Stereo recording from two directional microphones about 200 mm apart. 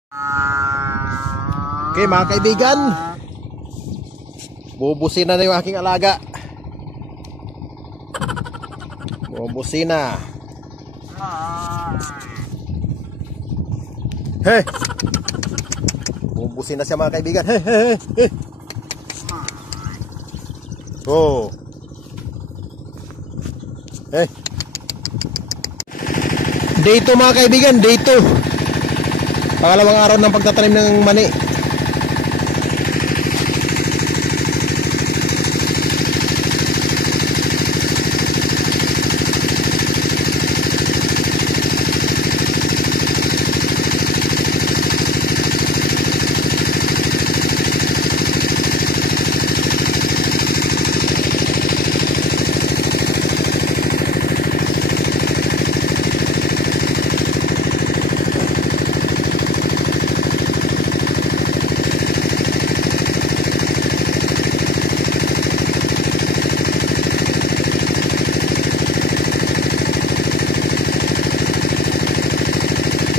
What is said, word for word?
Okay mga kaibigan, bubusin na na yung aking alaga. Bubusin na. Hey, bubusin na siya mga kaibigan. Hey, hey, hey, hey. Oh. Hey. Day two mga kaibigan, day two. Pangalawang araw ng pagtatanim ng mani.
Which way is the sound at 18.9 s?
20° left (ahead or behind).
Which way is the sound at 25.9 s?
45° left (ahead or behind).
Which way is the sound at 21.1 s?
5° left (ahead or behind).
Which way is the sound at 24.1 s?
15° left (ahead or behind).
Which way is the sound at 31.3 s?
55° left (ahead or behind).